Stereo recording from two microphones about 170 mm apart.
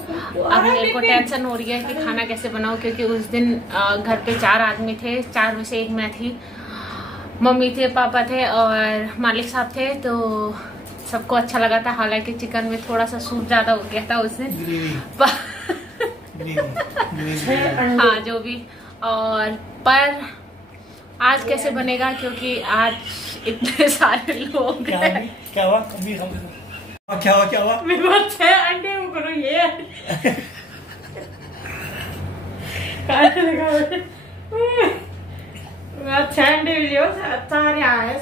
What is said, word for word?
अब मेरे को टेंशन हो रही है कि खाना कैसे बनाऊँ, क्योंकि उस दिन घर पे चार आदमी थे, चार में से एक मैं थी, मम्मी थे, पापा थे और मालिक साहब थे, तो सबको अच्छा लगा था। हालांकि चिकन में थोड़ा सा सूप ज्यादा हो गया था उस दिन, हाँ जो भी, और पर आज कैसे बनेगा क्योंकि आज इतने सारे लोग हैं। क्या हुआ क्या हुआ क्या हुआ मेरे पास छह अंडे, वो करो ये छह अंडे लियो, सारे आए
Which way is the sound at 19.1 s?
Centre (ahead or behind).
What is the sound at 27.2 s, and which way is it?
Speech, 65° left (ahead or behind).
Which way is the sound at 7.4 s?
5° left (ahead or behind).